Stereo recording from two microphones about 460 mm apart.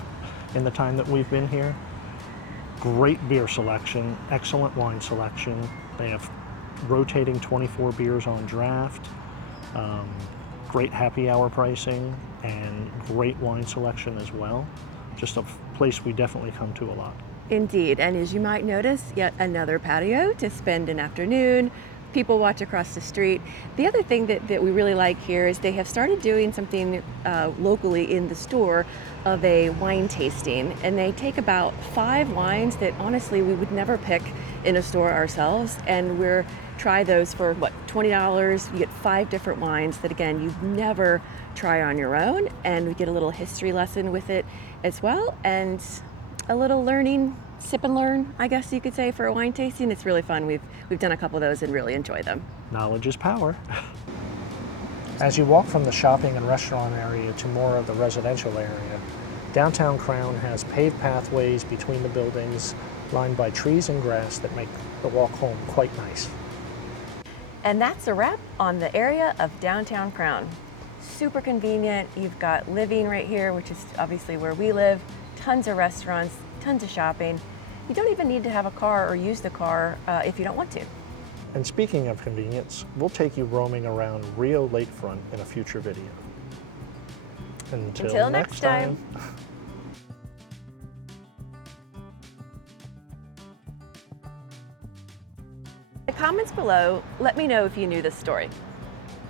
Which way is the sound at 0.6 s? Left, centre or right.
Left.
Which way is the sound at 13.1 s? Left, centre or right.
Left.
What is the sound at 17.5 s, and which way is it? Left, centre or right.
Speech, right.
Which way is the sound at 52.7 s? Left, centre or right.
Left.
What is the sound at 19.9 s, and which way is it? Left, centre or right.
Speech, centre.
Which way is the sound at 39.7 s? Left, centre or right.
Centre.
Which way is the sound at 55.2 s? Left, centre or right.
Left.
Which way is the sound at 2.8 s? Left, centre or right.
Left.